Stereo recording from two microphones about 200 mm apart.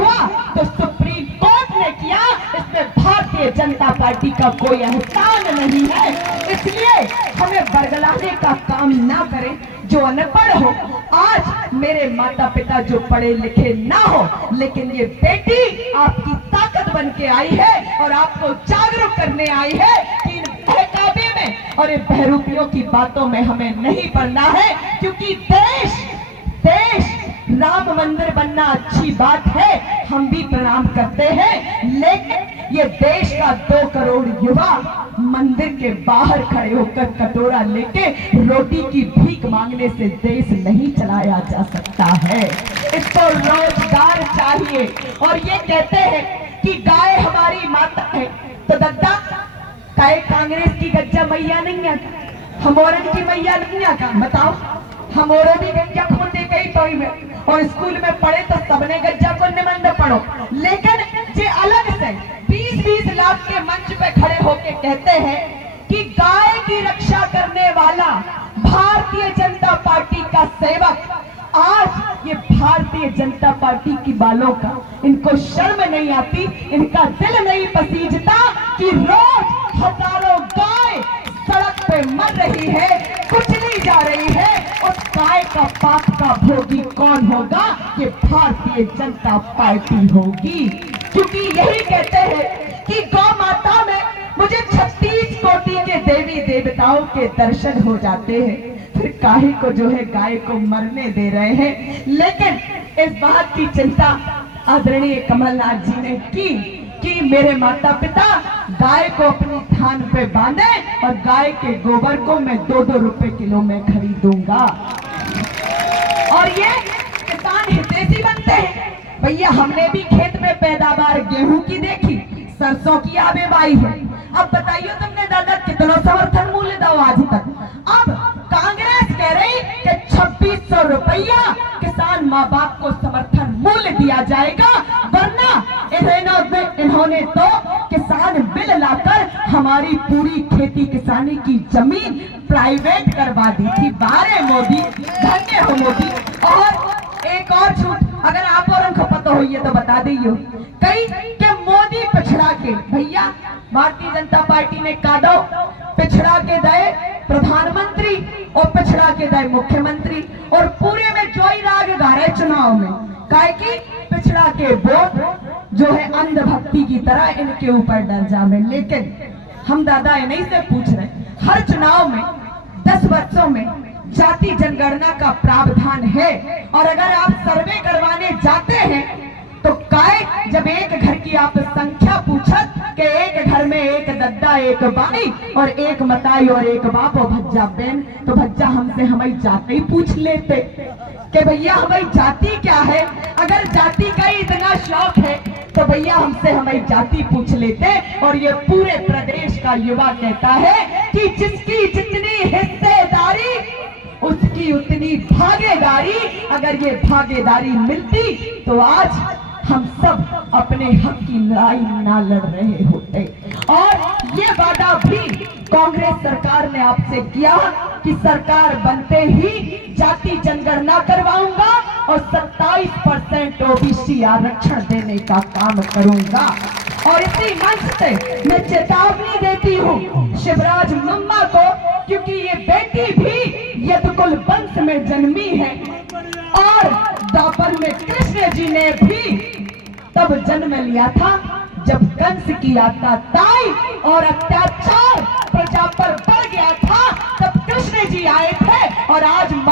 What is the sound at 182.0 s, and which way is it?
Music, 60° right (ahead or behind).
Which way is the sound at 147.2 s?
60° right (ahead or behind).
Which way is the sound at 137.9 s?
60° right (ahead or behind).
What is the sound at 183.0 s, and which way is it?
Speech, 60° right (ahead or behind).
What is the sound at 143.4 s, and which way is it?
Speech, 40° right (ahead or behind).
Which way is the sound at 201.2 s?
35° right (ahead or behind).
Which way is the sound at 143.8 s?
60° right (ahead or behind).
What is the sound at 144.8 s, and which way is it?
Speech, 40° right (ahead or behind).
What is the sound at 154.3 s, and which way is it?
Speech, 60° right (ahead or behind).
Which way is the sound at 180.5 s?
60° right (ahead or behind).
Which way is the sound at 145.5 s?
60° right (ahead or behind).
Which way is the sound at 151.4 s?
60° right (ahead or behind).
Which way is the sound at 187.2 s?
60° right (ahead or behind).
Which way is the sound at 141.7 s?
60° right (ahead or behind).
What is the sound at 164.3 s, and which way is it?
Music, 60° right (ahead or behind).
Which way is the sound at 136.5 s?
60° right (ahead or behind).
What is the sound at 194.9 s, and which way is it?
A man's voice, 45° right (ahead or behind).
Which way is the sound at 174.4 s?
60° right (ahead or behind).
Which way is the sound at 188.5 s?
60° right (ahead or behind).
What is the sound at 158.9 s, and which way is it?
Music, 60° right (ahead or behind).